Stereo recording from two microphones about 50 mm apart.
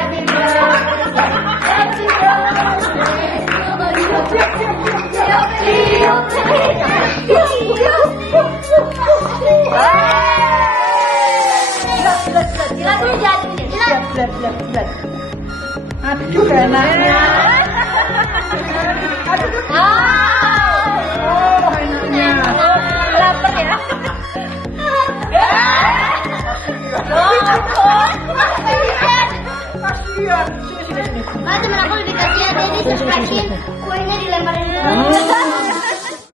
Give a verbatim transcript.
Aduh, enaknya. Aduh, oh, enaknya. Lapar ya. Kasihan. Mas, temen aku lebih kasihan. Jadi sukain kuenya dilemparin.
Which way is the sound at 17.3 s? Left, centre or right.
Right.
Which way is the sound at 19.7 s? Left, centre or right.
Right.